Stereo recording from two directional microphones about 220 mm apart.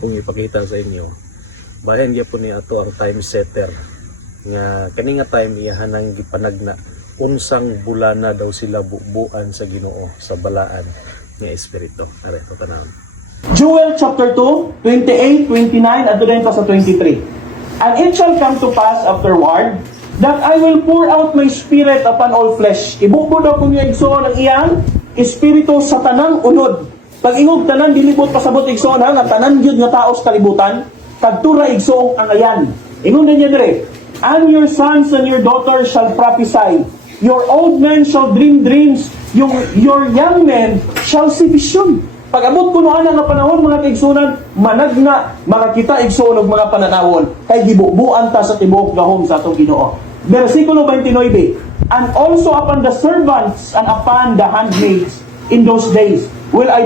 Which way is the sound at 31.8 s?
40° right (ahead or behind).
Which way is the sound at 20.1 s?
15° right (ahead or behind).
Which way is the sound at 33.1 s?
10° right (ahead or behind).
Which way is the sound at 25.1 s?
10° right (ahead or behind).